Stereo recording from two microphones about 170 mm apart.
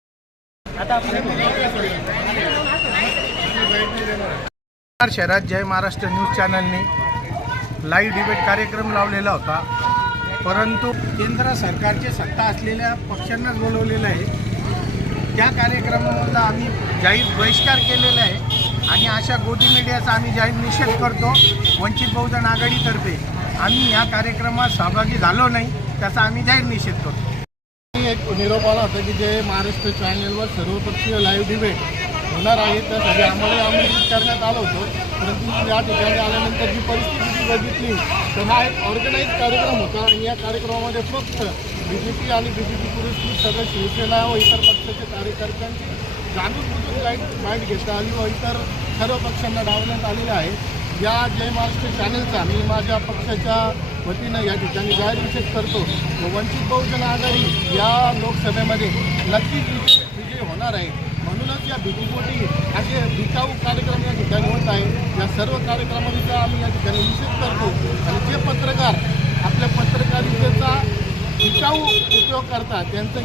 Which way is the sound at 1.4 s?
45° left (ahead or behind).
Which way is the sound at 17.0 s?
5° left (ahead or behind).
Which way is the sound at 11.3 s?
45° left (ahead or behind).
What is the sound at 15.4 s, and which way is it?
Speech, 45° left (ahead or behind).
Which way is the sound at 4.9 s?
Centre (ahead or behind).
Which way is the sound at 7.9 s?
5° right (ahead or behind).